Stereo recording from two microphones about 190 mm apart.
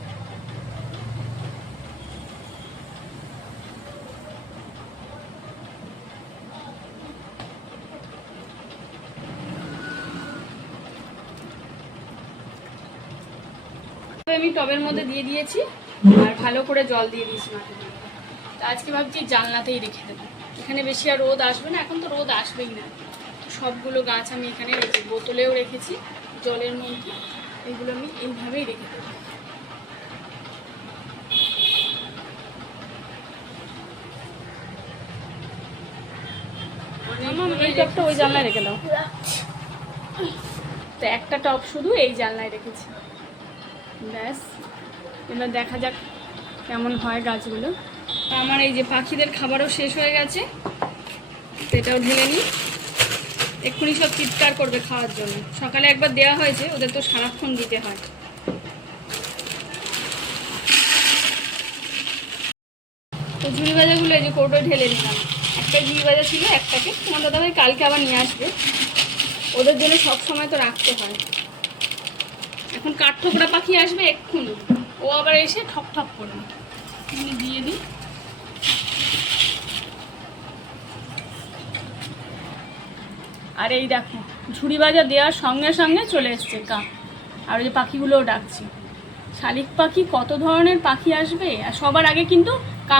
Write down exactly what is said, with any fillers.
আমি টবের মধ্যে দিয়ে দিয়েছি আর ভালো করে জল দিয়ে দিয়েছি মাটি দিয়ে। তো আজকে ভাবছি জানলাতেই রেখে দেবো, এখানে বেশি আর রোদ আসবে না, এখন তো রোদ আসবেই না। সবগুলো গাছ আমি এখানে রেখেছি, বোতলেও রেখেছি জলের মধ্যে, এগুলো আমি এইভাবেই রেখে দেবো। এই টবটা ওই জানলায় রেখে দাও। তো একটা টব শুধু এই জানলায় রেখেছি, ব্যাস। এবার দেখা যাক কেমন হয় গাছগুলো। আমার এই যে পাখিদের খাবারও শেষ হয়ে গেছে, সেটাও ঢেলে নিই। এক্ষুনি সব চিৎকার করবে খাওয়ার জন্য। সকালে একবার দেওয়া হয়েছে, ওদের তো সারাক্ষণ দিতে হয়। তো ঝুড়ি ভাজাগুলো এই যে কৌটো ঢেলে নিলাম। একটা ঝুড়ি ভাজা ছিল, একটাকে তোমার দাদাভাই কালকে আবার নিয়ে আসবে, ওদের জন্য সব সময় তো রাখতে হয়। এখন কাঠঠোকরা পাখি আসবে এক্ষুনি, ও আবার এসে ঠক ঠক করবে। দিয়ে দিই। আর এই দেখো ঝুড়ি ভাজা দেওয়ার সঙ্গে সঙ্গে চলে এসছে কাক, আর ওই যে পাখিগুলোও ডাকছে। শালিক পাখি, কত ধরনের পাখি আসবে। আর সবার আগে কিন্তু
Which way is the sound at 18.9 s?
60° left (ahead or behind).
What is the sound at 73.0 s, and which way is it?
A woman's voice, 55° left (ahead or behind).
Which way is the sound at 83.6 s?
5° right (ahead or behind).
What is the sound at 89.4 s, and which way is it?
A woman's voice, 5° right (ahead or behind).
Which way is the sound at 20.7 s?
65° left (ahead or behind).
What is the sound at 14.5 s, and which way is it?
A woman's voice, 45° left (ahead or behind).